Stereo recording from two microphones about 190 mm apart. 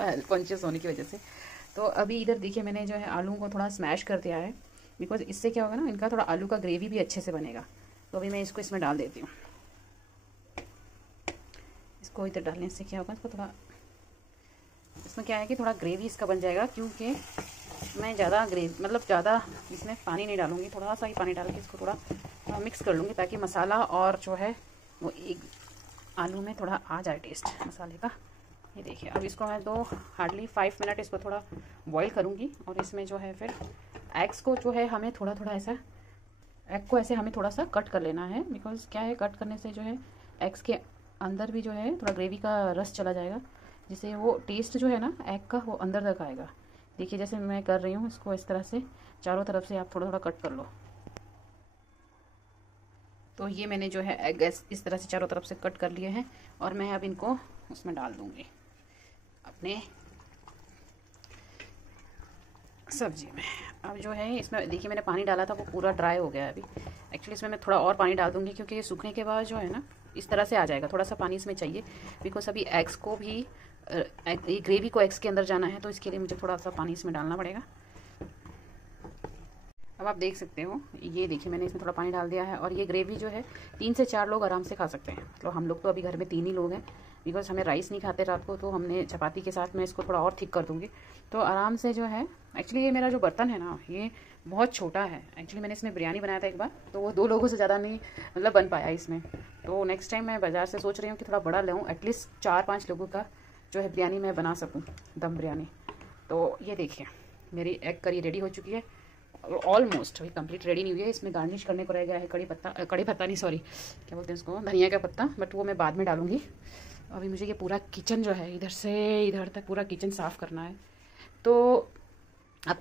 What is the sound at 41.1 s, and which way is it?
A woman's voice, centre (ahead or behind).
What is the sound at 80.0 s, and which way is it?
Speech, 5° left (ahead or behind).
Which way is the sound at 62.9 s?
Centre (ahead or behind).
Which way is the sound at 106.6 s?
10° left (ahead or behind).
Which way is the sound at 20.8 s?
5° right (ahead or behind).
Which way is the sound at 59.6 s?
Centre (ahead or behind).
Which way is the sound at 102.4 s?
10° left (ahead or behind).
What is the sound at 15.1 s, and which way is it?
A woman's voice, centre (ahead or behind).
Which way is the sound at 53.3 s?
Centre (ahead or behind).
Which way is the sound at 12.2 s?
Centre (ahead or behind).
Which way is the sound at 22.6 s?
Centre (ahead or behind).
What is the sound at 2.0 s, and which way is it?
A woman's voice, 10° right (ahead or behind).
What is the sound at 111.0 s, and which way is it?
A woman's voice, 20° right (ahead or behind).